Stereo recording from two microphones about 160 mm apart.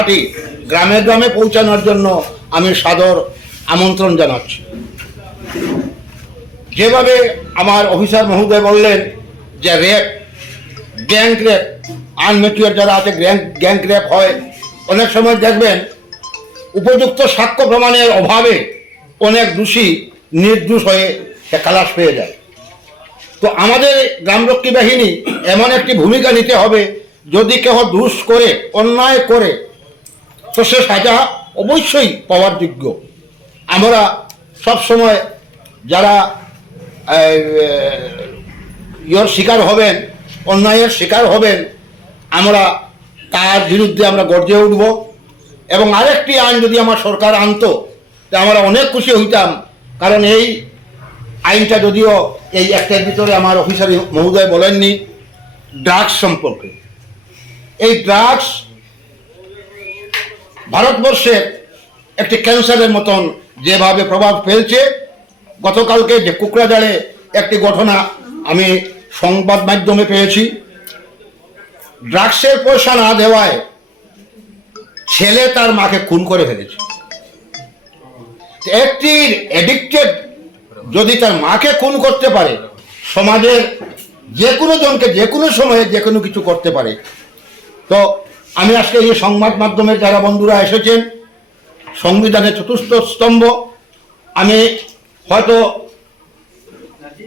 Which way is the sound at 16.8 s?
10° right (ahead or behind).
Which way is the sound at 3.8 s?
35° right (ahead or behind).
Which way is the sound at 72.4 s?
15° right (ahead or behind).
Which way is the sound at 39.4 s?
10° right (ahead or behind).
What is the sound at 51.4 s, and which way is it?
A man's voice, 10° right (ahead or behind).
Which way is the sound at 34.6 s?
10° right (ahead or behind).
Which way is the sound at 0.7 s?
10° right (ahead or behind).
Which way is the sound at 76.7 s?
10° left (ahead or behind).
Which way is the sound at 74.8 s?
15° right (ahead or behind).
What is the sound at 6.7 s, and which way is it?
A man's voice, 10° right (ahead or behind).